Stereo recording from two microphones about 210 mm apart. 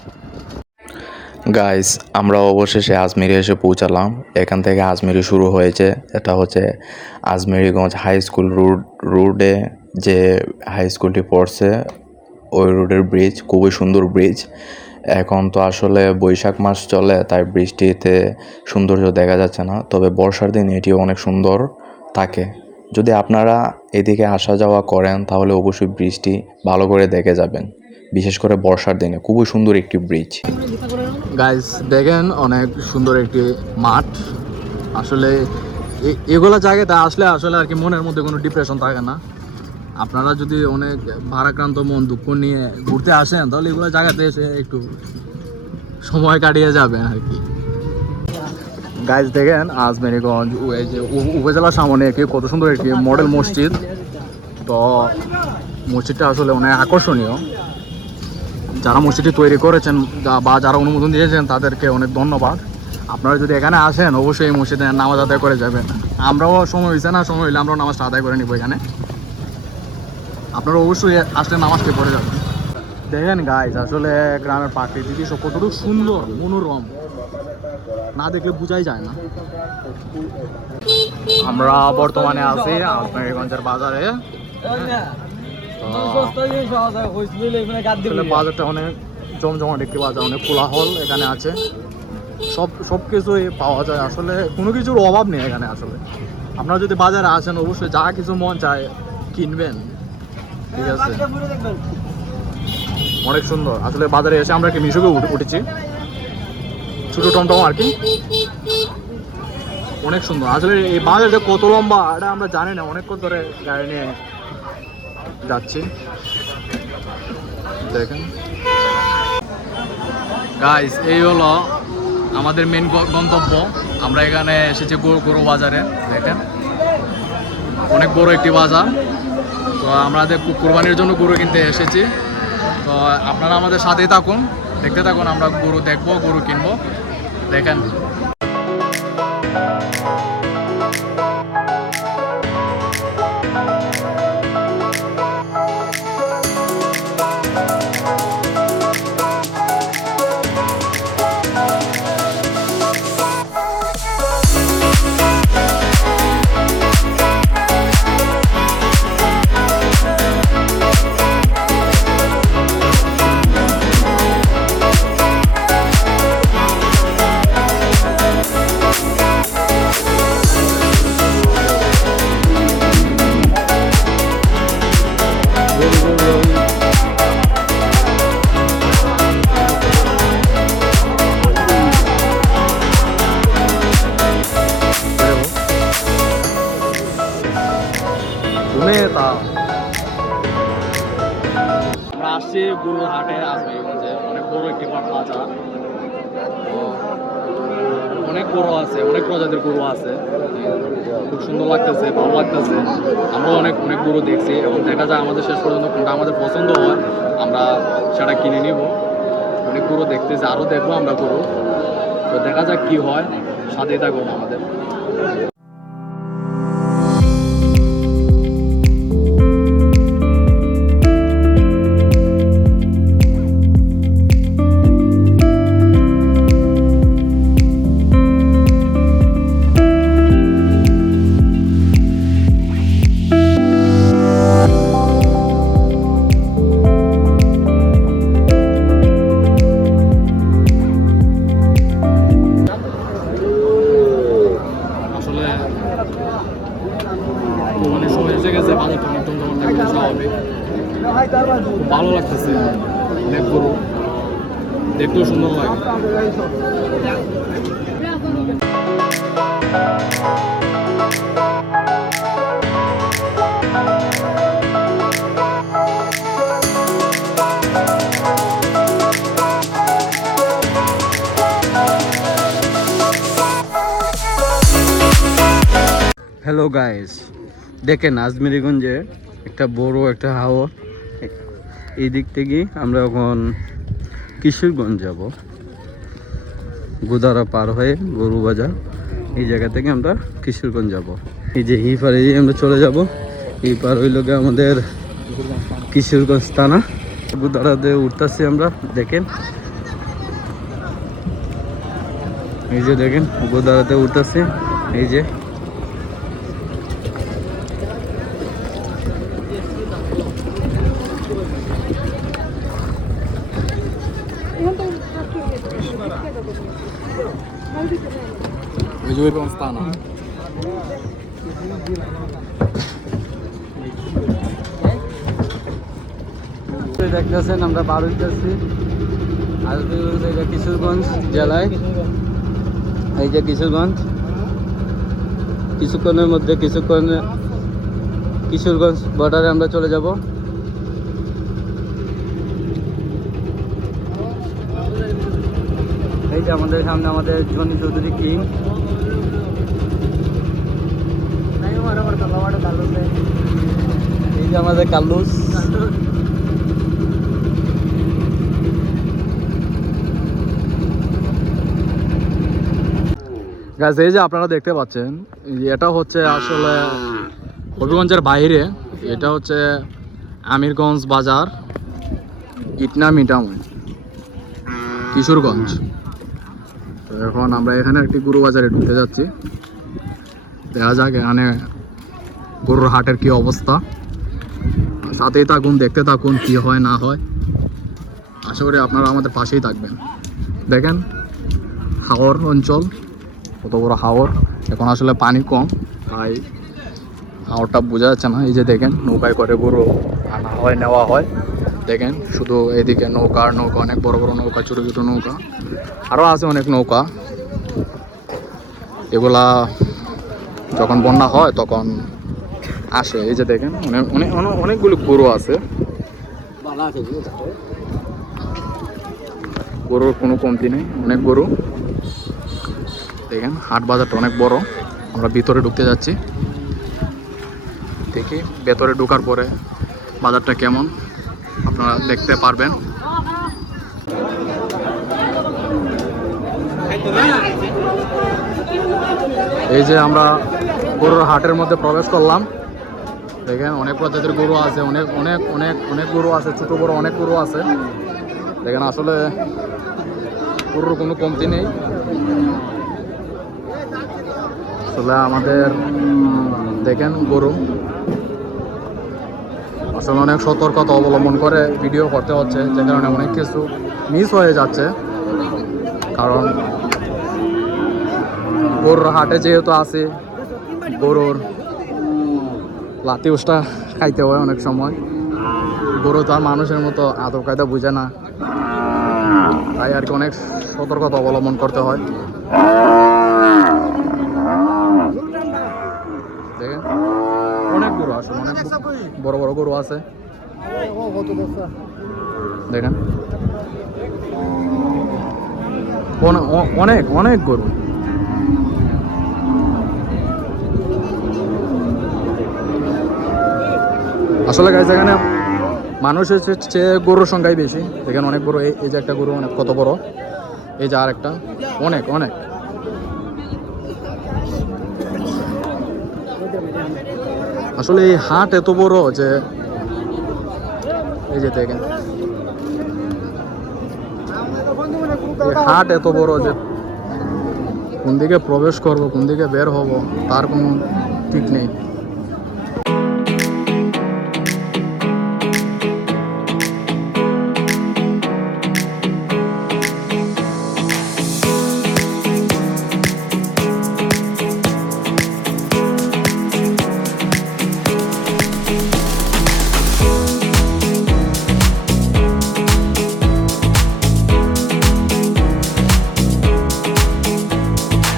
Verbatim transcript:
Guys, আমরা অবশেষে আজমিরে এসে পৌঁছালাম। এখান থেকে আজমিরি শুরু হয়েছে। এটা হচ্ছে আজমিরিগঞ্জ হাই স্কুল রোড রোডে যে হাই স্কুলটি পড়ছে ওই রোডের ব্রিজ, খুবই সুন্দর ব্রিজ। এখন তো আসলে বৈশাখ মাস চলে, তাই বৃষ্টিতে সৌন্দর্য দেখা যাচ্ছে না, তবে বর্ষার দিন এটিও অনেক সুন্দর থাকে। যদি আপনারা এদিকে আসা যাওয়া করেন তাহলে অবশ্যই ব্রিজটি ভালো করে দেখে যাবেন, বিশেষ করে বর্ষার দিনে। খুবই সুন্দর একটি ব্রিজ। গাইস দেখেন, অনেক সুন্দর একটি মাঠ। আসলে এগুলো জায়গাতে আসলে আসলে আর কি মনের মধ্যে কোনো ডিপ্রেশন থাকে না। আপনারা যদি অনেক ভারাক্রান্ত মন দুঃখ নিয়ে ঘুরতে আসেন তাহলে এগুলো জায়গাতে এসে একটু সময় কাটিয়ে যাবেন আর কি। গাইস দেখেন, আজমিরিগঞ্জ এই যে উপজেলার সামনে একটি কত সুন্দর একটি মডেল মসজিদ। তো মসজিদটা আসলে অনেক আকর্ষণীয়। যারা মসজিদটি তৈরি করেছেন বা যারা অনুমোদন দিয়েছেন তাদেরকে অনেক ধন্যবাদ। আপনারা যদি এখানে আসেন অবশ্যই এই মসজিদে নামাজ আদায় করে যাবেন। আমরাও সময় হয়েছে না, সময় হইলে আমরাও নামাজটা আদায় করে নিব এখানে। আপনারা অবশ্যই আসলে নামাজটি পড়ে যাবেন। দেখেন গাইস, আসলে গ্রামের প্রাকৃতিক দৃশ্য কতটুকু সুন্দর, মনোরম, না দেখলে বোঝাই যায় না। আমরা বর্তমানে আছি আজমিরিগঞ্জের বাজারে। বাজারটা অনেক জমজমাট একটি বাজার, অনেক কোলাহল এখানে আছে। সব সব কিছুই পাওয়া যায়, আসলে কোনো কিছুর অভাব নেই এখানে। আসলে আপনারা যদি বাজারে আসেন অবশ্যই যা কিছু মন চায় কিনবেন, ঠিক আছে? অনেক সুন্দর। আসলে বাজারে এসে আমরা কি মিশুকে উঠেছি, ছোটো টমটম আর কি, অনেক সুন্দর। আসলে এই বাজারটা কত লম্বা এটা আমরা জানি না, অনেক ধরে গাড়ি নিয়ে যাচ্ছি। দেখেন গাইস, এই হলো আমাদের মেন গন্তব্য। আমরা এখানে এসেছি গরু বাজারে। দেখেন অনেক বড় একটি বাজার। তো আমাদের কুরবানির জন্য গরু কিনতে এসেছি। তো আপনারা আমাদের সাথেই থাকুন, দেখতে থাকুন। আমরা গরু দেখবো, গরু কিনবো। দেখেন আমরা আসছি গরুর হাটে আজমিরিগঞ্জে। অনেক বড় একটি বাজার, অনেক গরু আছে, অনেক প্রজাতির গরু আছে। খুব সুন্দর লাগতেছে, ভালো লাগতেছে। আমরা অনেক অনেক গরু দেখছি এবং দেখা যায় আমাদের শেষ পর্যন্ত কোনটা আমাদের পছন্দ হয় আমরা সেটা কিনে নিব। অনেক গরু দেখতেছি, আরও দেখবো আমরা গরু। তো দেখা যাক কি হয়, সাথেই থাকবো আমাদের। ভালো লাগতেছে, অনেক গরু দেখতেও সুন্দর লাগে। হ্যালো গাইস, দেখেন আজমিরিগঞ্জে একটা বড় একটা হাওর। এই দিক থেকে আমরা এখন কিশোরগঞ্জ যাব, গোদারা পার হয়ে গরু বাজার, এই জায়গা থেকে আমরা কিশোরগঞ্জ যাব। এই যে এই পারে আমরা চলে যাব, এই পার হইল গিয়ে আমাদের কিশোরগঞ্জ থানা। গোদারাতে উঠতেছি আমরা, দেখেন এই যে দেখেন গোদারাতে উঠতেছি। এই যে দেখতেছেন আমরা বার হইতেছি কিশোরগঞ্জ জেলায়। এই যে কিশোরগঞ্জ, কিছুক্ষণের মধ্যে কিছুক্ষণ কিশোরগঞ্জ বর্ডারে আমরা চলে যাব। এই যে আমাদের সামনে আমাদের জনি চৌধুরী কিং। এই যে আমাদের কাল্লুস। গাইস এই যে আপনারা দেখতে পাচ্ছেন, এটা হচ্ছে আসলে হবিগঞ্জের বাইরে, এটা হচ্ছে আমিরগঞ্জ বাজার, ইটনা মিটামই, কিশোরগঞ্জ। তো এখন আমরা এখানে একটি গরু বাজারে ঢুকতে যাচ্ছি, দেখা যাক এখানে গরুর হাটের কি অবস্থা। সাথেই থাকুন, দেখতে থাকুন কি হয় না হয়। আশা করি আপনারা আমাদের পাশেই থাকবেন। দেখেন হাওর অঞ্চল, কত বড় হাওর। এখন আসলে পানি কম, তাই হাওরটা বোঝা যাচ্ছে না। এই যে দেখেন নৌকায় করে গরু আনা হয়, নেওয়া হয়। দেখেন শুধু এইদিকে নৌকা আর নৌকা, অনেক বড় বড় নৌকা, ছোটো ছোটো নৌকা, আরও আছে অনেক নৌকা। এগুলা যখন বন্যা হয় তখন আসে। এই যে দেখেন অনেক অনেক অনেকগুলো গরু আছে, গরুর কোনো কমতি নেই, অনেক গরু। দেখেন হাট বাজারটা অনেক বড়। আমরা ভিতরে ঢুকতে যাচ্ছি, দেখি ভেতরে ঢোকার পরে বাজারটা কেমন আপনারা দেখতে পারবেন। এই যে আমরা গরুর হাটের মধ্যে প্রবেশ করলাম। দেখেন অনেক প্রজাতির গরু আছে, অনেক অনেক অনেক অনেক গরু আছে, ছোট বড় অনেক গরু আছে। দেখেন আসলে গরুর কোনো কমতি নেই। আসলে আমাদের দেখেন গরু আসলে অনেক সতর্কতা অবলম্বন করে ভিডিও করতে হচ্ছে, যে কারণে অনেক কিছু মিস হয়ে যাচ্ছে। কারণ গরুর হাটে যেহেতু আছে, গরুর লাতি উষ্টা খাইতে হয় অনেক সময়। গরু তো আর মানুষের মতো আদব কায়দা বুঝে না, তাই আর কি অনেক সতর্কতা অবলম্বন করতে হয়। দেখেন অনেক গরু আছে, অনেক বড় বড় গরু আছে। দেখেন অনেক অনেক গরু। আসলে গাইস এখানে মানুষের চেয়ে গরুর সংখ্যাই বেশি। এখানে অনেক বড়, এই যে একটা গরু অনেক কত বড়, এই যে আর একটা অনেক অনেক। আসলে এই হাট এত বড় যে এই যে দেখেন এই হাট এত বড় যে কোন দিকে প্রবেশ করব, কোন দিকে বের হব তার কোনো ঠিক নেই।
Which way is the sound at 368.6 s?
Centre (ahead or behind).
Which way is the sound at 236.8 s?
Centre (ahead or behind).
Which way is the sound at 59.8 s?
5° left (ahead or behind).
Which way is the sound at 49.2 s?
10° right (ahead or behind).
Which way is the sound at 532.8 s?
Centre (ahead or behind).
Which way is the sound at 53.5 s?
5° right (ahead or behind).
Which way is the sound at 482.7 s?
10° left (ahead or behind).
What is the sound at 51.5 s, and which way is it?
Speech, 10° right (ahead or behind).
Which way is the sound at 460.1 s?
5° left (ahead or behind).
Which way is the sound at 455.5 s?
10° right (ahead or behind).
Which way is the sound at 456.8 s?
15° right (ahead or behind).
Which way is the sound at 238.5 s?
Centre (ahead or behind).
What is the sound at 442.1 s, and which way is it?
A man's voice, 10° left (ahead or behind).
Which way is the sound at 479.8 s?
15° right (ahead or behind).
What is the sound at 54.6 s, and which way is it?
Speech, 10° left (ahead or behind).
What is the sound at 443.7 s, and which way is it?
Speech, 5° left (ahead or behind).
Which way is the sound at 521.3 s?
20° right (ahead or behind).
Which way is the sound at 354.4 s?
15° left (ahead or behind).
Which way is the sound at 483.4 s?
25° left (ahead or behind).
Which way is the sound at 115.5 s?
5° left (ahead or behind).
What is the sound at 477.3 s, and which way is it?
Speech, 10° right (ahead or behind).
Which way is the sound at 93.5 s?
5° left (ahead or behind).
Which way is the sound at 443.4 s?
15° right (ahead or behind).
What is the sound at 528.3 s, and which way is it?
Speech, 5° left (ahead or behind).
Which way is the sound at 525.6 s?
10° left (ahead or behind).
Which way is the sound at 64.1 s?
Centre (ahead or behind).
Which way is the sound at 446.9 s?
5° right (ahead or behind).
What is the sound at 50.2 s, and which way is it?
Speech, 10° left (ahead or behind).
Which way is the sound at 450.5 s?
5° right (ahead or behind).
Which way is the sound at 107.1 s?
5° left (ahead or behind).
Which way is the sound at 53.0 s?
10° left (ahead or behind).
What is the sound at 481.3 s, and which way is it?
Speech, 5° left (ahead or behind).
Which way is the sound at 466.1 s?
10° left (ahead or behind).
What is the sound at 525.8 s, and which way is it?
Speech, 5° right (ahead or behind).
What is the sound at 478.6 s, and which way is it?
Cattle, centre (ahead or behind).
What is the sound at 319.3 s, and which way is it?
Speech, 5° right (ahead or behind).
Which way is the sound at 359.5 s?
45° left (ahead or behind).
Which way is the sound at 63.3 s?
15° right (ahead or behind).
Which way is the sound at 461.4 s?
5° right (ahead or behind).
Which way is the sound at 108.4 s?
Centre (ahead or behind).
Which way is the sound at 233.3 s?
Centre (ahead or behind).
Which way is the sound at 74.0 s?
15° right (ahead or behind).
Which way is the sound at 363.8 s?
5° left (ahead or behind).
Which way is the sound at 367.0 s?
15° left (ahead or behind).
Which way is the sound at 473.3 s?
Centre (ahead or behind).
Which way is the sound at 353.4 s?
Centre (ahead or behind).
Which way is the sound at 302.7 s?
Centre (ahead or behind).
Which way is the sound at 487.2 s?
20° left (ahead or behind).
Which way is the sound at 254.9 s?
Centre (ahead or behind).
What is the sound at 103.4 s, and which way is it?
Speech, 10° left (ahead or behind).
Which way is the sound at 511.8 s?
5° left (ahead or behind).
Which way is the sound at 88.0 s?
10° left (ahead or behind).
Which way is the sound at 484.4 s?
10° left (ahead or behind).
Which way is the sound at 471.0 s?
5° left (ahead or behind).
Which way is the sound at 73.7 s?
10° left (ahead or behind).